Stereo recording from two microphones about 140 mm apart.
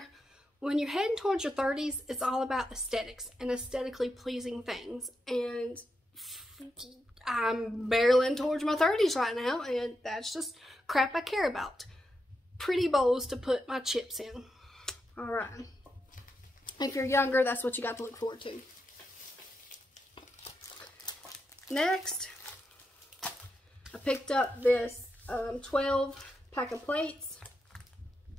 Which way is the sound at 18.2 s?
35° left (ahead or behind).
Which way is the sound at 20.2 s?
40° left (ahead or behind).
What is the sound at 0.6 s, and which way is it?
A woman's voice, centre (ahead or behind).